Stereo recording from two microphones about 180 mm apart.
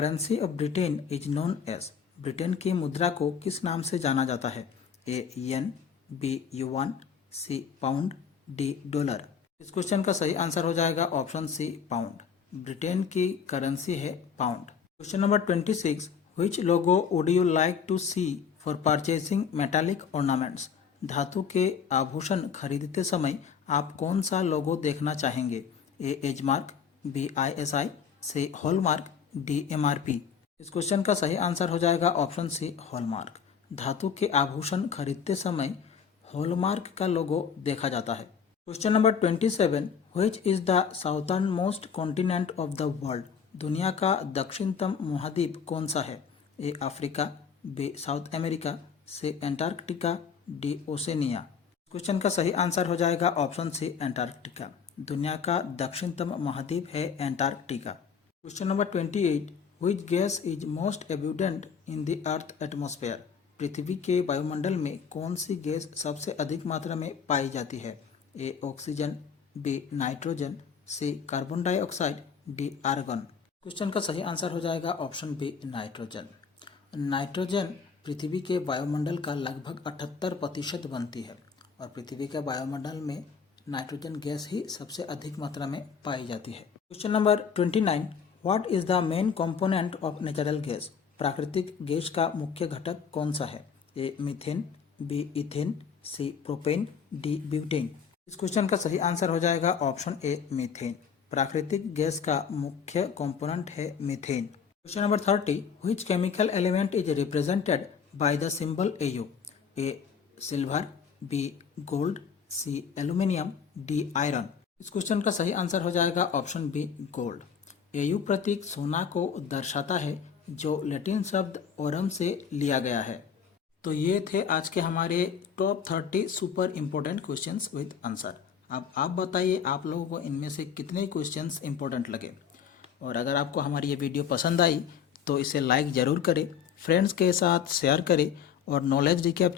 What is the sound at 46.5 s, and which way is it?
Speech, 35° left (ahead or behind).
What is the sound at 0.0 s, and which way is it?
Speech, 35° left (ahead or behind).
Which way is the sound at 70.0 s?
40° left (ahead or behind).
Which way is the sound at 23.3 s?
40° left (ahead or behind).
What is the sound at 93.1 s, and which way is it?
Speech, 30° left (ahead or behind).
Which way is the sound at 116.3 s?
40° left (ahead or behind).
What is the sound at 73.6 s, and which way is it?
Speech, 30° left (ahead or behind).